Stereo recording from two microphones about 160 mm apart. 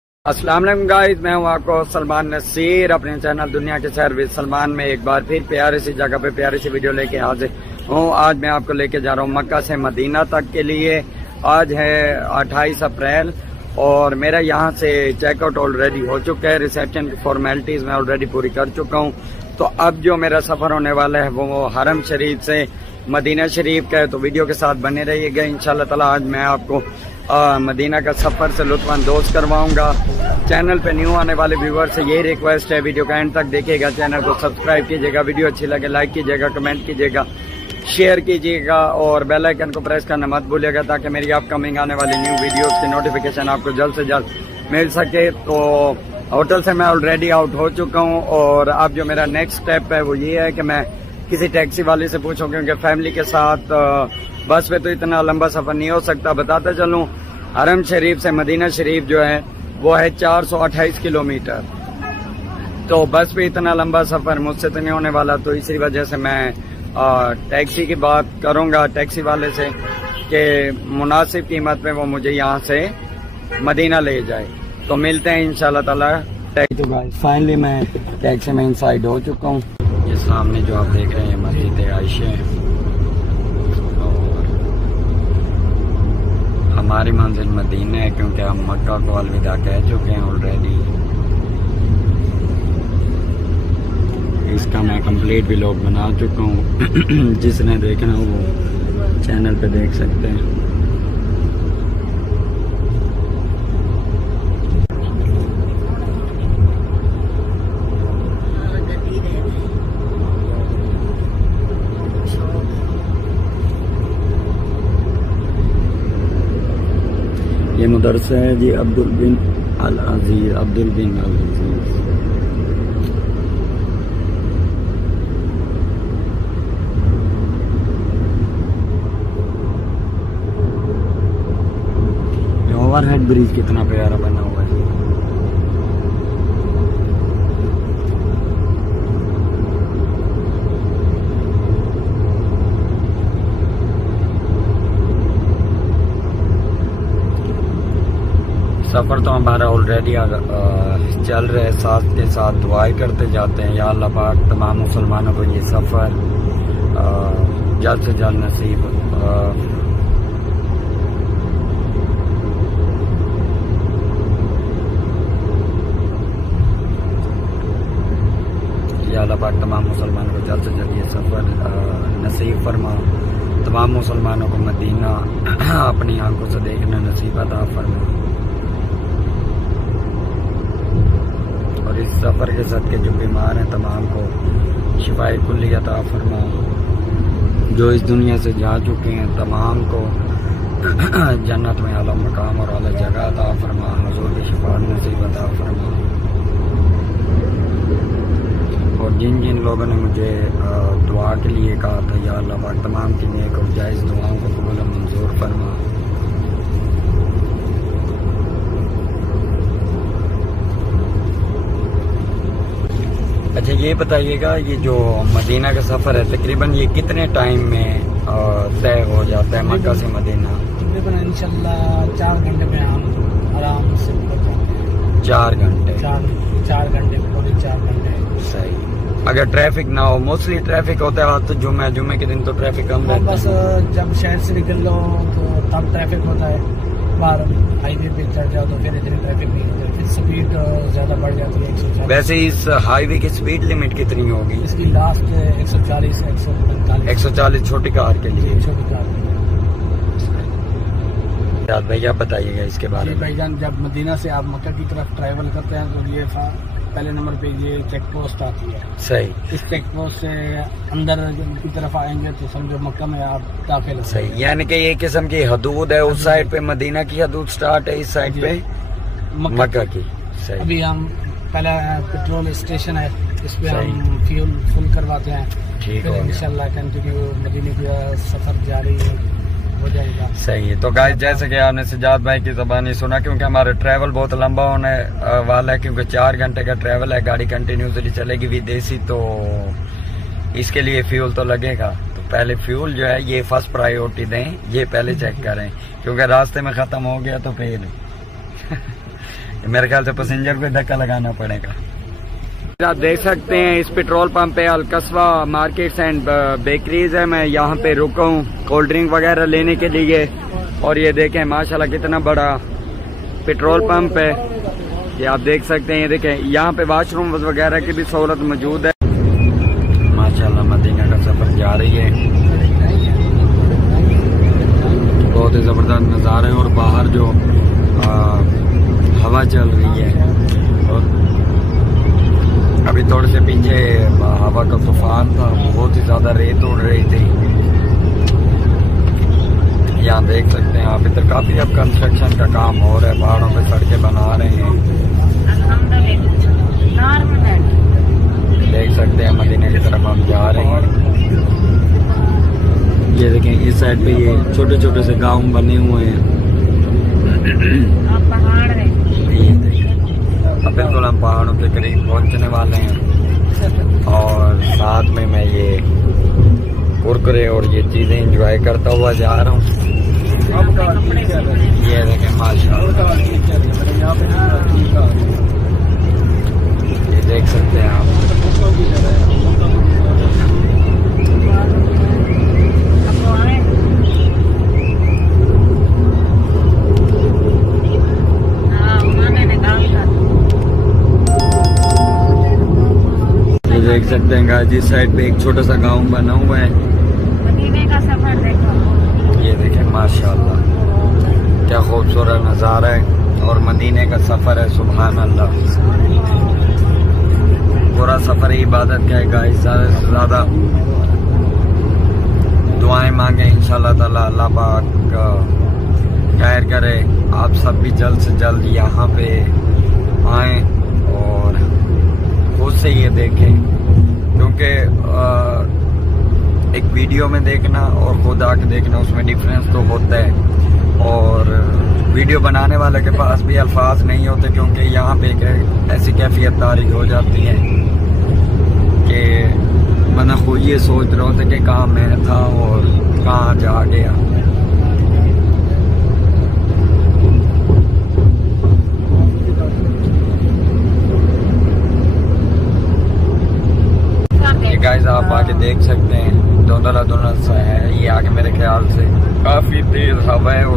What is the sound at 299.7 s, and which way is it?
A man's voice, 15° right (ahead or behind).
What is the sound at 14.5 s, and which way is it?
Speech, 10° left (ahead or behind).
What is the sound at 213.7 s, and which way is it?
Vehicle, 15° right (ahead or behind).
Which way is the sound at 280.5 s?
10° left (ahead or behind).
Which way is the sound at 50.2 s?
15° right (ahead or behind).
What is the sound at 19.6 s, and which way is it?
Speech, 15° left (ahead or behind).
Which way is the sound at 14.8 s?
5° right (ahead or behind).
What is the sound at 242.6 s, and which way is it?
Speech, centre (ahead or behind).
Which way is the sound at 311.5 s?
10° left (ahead or behind).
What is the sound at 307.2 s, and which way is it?
A man's voice, 15° right (ahead or behind).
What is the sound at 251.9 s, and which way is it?
Speech, 15° right (ahead or behind).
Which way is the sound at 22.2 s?
10° right (ahead or behind).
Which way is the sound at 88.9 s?
15° left (ahead or behind).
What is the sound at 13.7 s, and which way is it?
Speech, 5° right (ahead or behind).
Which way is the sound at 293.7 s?
Centre (ahead or behind).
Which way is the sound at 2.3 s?
5° right (ahead or behind).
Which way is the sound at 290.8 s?
Centre (ahead or behind).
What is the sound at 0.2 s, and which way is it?
Speech, centre (ahead or behind).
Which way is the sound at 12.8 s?
5° left (ahead or behind).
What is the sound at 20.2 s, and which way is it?
Speech, 5° left (ahead or behind).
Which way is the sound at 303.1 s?
10° left (ahead or behind).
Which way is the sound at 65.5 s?
15° right (ahead or behind).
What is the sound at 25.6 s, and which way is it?
Speech, 5° left (ahead or behind).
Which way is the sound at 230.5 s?
15° right (ahead or behind).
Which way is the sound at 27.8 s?
Centre (ahead or behind).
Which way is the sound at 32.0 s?
10° right (ahead or behind).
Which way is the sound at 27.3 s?
15° left (ahead or behind).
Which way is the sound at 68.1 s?
5° left (ahead or behind).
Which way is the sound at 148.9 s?
10° left (ahead or behind).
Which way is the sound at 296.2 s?
Centre (ahead or behind).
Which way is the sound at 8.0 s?
10° left (ahead or behind).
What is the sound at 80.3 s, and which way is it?
Speech, centre (ahead or behind).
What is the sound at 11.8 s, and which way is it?
Speech, 10° right (ahead or behind).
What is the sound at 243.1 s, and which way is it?
Speech, 20° right (ahead or behind).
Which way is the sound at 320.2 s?
15° left (ahead or behind).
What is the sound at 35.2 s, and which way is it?
Speech, 5° right (ahead or behind).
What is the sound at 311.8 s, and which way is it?
Speech, 5° right (ahead or behind).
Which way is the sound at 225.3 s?
15° left (ahead or behind).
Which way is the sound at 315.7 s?
10° right (ahead or behind).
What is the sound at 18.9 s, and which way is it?
Speech, 10° right (ahead or behind).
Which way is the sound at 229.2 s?
15° right (ahead or behind).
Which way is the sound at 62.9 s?
10° left (ahead or behind).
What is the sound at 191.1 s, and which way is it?
Speech, 15° left (ahead or behind).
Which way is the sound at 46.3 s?
15° left (ahead or behind).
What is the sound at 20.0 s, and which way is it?
Speech, 5° right (ahead or behind).